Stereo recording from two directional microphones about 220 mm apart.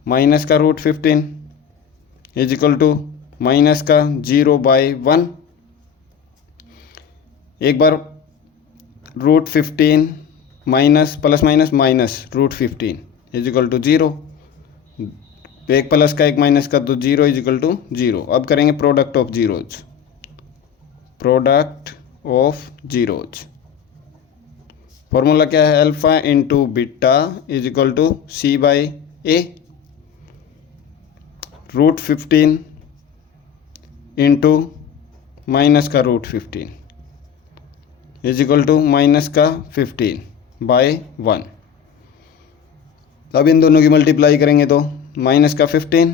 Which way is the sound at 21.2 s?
45° left (ahead or behind).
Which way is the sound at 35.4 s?
45° left (ahead or behind).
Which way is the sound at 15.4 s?
45° left (ahead or behind).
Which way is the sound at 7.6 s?
45° left (ahead or behind).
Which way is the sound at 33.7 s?
45° left (ahead or behind).